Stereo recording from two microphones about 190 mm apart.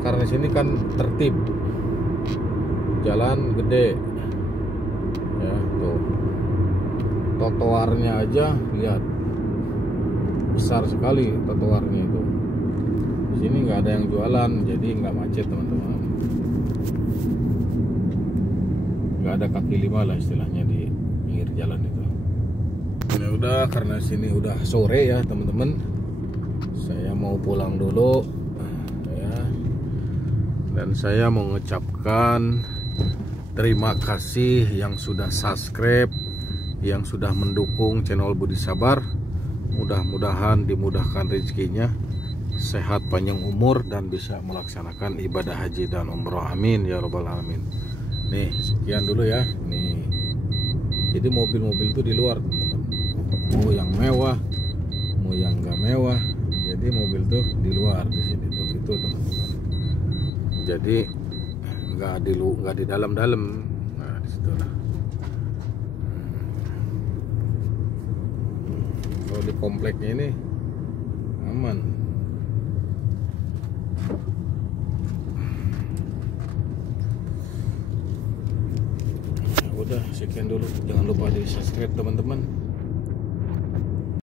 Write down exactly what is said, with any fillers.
karena sini kan tertib, jalan gede ya, tuh trotoarnya aja lihat besar sekali trotoarnya itu. Di sini nggak ada yang jualan, jadi nggak macet teman-teman. Nggak ada kaki lima lah istilahnya di pinggir jalan itu. Ya udah, karena sini udah sore ya teman-teman, saya mau pulang dulu ya, dan saya mau mengucapkan terima kasih yang sudah subscribe, yang sudah mendukung channel Budi Sabar. Mudah-mudahan dimudahkan rezekinya, sehat panjang umur, dan bisa melaksanakan ibadah haji dan umroh, amin ya robbal alamin. Nih sekian dulu ya. Nih jadi mobil-mobil itu di luar, mau yang mewah mau yang nggak mewah, jadi mobil tuh di luar di sini tuh gitu teman-teman. Jadi nggak di lu nggak di dalam-dalam. Nah disitulah. Kalau di kompleknya ini aman. Udah sekian dulu, jangan lupa di subscribe teman-teman.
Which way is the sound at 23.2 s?
10° left (ahead or behind).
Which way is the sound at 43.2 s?
30° left (ahead or behind).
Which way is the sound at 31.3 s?
5° left (ahead or behind).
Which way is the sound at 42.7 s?
5° left (ahead or behind).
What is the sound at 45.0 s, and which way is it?
Speech, 5° left (ahead or behind).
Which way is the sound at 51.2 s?
15° right (ahead or behind).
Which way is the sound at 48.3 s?
15° left (ahead or behind).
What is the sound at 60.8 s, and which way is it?
Speech, 15° left (ahead or behind).